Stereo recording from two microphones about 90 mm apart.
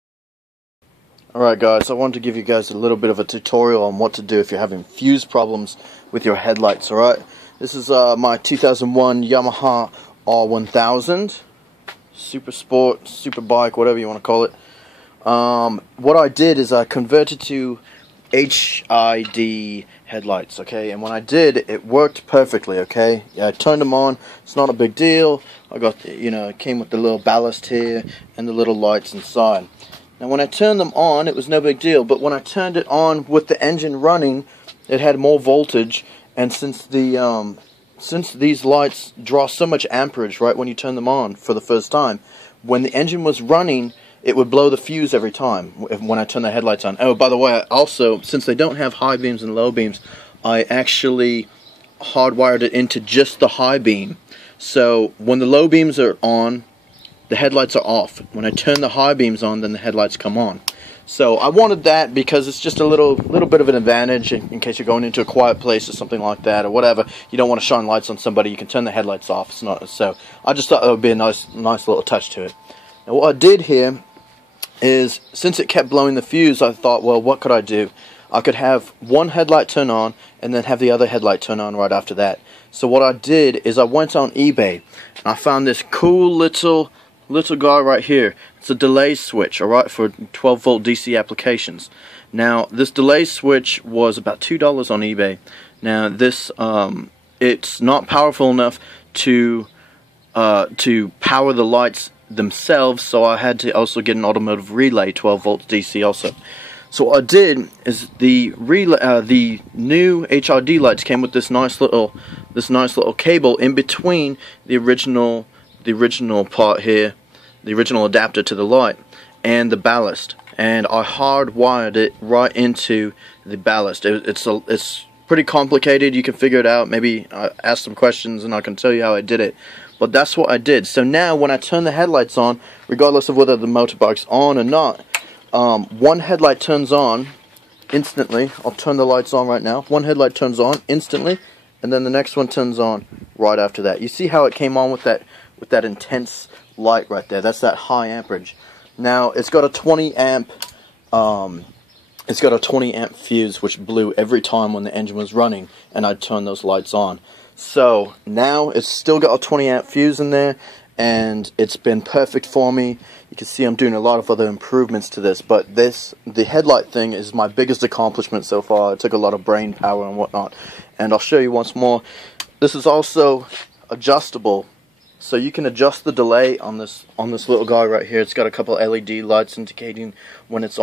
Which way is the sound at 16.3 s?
30° left (ahead or behind).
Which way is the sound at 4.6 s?
60° right (ahead or behind).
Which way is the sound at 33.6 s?
25° left (ahead or behind).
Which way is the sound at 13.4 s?
25° left (ahead or behind).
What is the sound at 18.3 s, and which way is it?
Speech, 35° left (ahead or behind).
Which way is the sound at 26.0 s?
10° right (ahead or behind).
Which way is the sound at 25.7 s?
15° left (ahead or behind).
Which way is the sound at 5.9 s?
30° right (ahead or behind).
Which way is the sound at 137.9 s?
15° left (ahead or behind).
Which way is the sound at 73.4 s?
30° left (ahead or behind).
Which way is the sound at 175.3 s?
25° right (ahead or behind).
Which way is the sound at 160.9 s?
50° right (ahead or behind).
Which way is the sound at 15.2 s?
10° right (ahead or behind).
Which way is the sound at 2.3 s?
40° right (ahead or behind).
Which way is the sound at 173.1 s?
15° right (ahead or behind).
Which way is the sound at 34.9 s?
15° left (ahead or behind).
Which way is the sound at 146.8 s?
35° left (ahead or behind).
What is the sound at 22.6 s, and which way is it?
Speech, 35° left (ahead or behind).